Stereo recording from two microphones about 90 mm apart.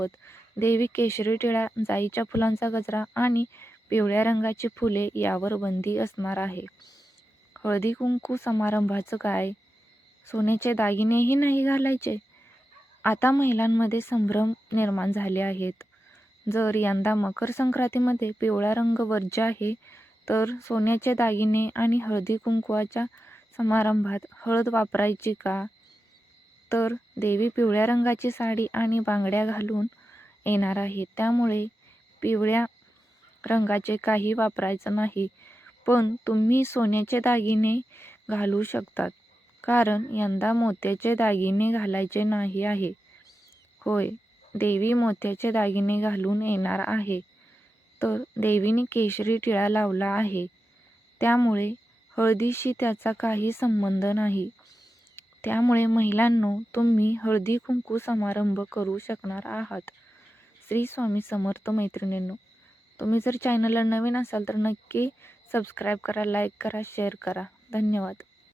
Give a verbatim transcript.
देवी केशरी टिळा, जाईच्या फुलांचा गजरा आणि पिवळ्या रंगाची फुले यावर बंदी असणार आहे. हळदी कुंकू समारंभाचं काय? सोन्याचे दागिनेही नाही घालायचे. आता महिलांमध्ये संभ्रम निर्माण झाले आहेत. जर यंदा मकर संक्रांतीमध्ये पिवळा रंग वर्ज्य आहे तर सोन्याचे दागिने आणि हळदी कुंकवाच्या समारंभात हळद वापरायची का? तर देवी पिवळ्या रंगाची साडी आणि बांगड्या घालून येणार आहे, त्यामुळे पिवळ्या रंगाचे काही वापरायचं नाही. पण तुम्ही सोन्याचे दागिने घालू शकतात, कारण यंदा मोत्याचे दागिने घालायचे नाही आहे. होय, देवी मोत्याचे दागिने घालून येणार आहे. तर देवीने केशरी टिळा लावला आहे, त्यामुळे हळदीशी त्याचा काही संबंध नाही. त्यामुळे महिलांनो, तुम्ही हळदी कुंकू समारंभ करू शकणार आहात. श्री स्वामी समर्थ. मैत्रिणींनो, तुम्ही जर चॅनलला नवीन असाल तर नक्की सबस्क्राईब करा, लाईक करा, शेअर करा. धन्यवाद.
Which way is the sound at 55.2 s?
25° left (ahead or behind).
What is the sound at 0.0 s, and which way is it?
Speech, 25° left (ahead or behind).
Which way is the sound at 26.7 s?
25° left (ahead or behind).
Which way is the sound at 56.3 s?
35° left (ahead or behind).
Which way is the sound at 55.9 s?
25° left (ahead or behind).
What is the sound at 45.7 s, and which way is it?
A woman's voice, 25° left (ahead or behind).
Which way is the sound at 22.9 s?
25° left (ahead or behind).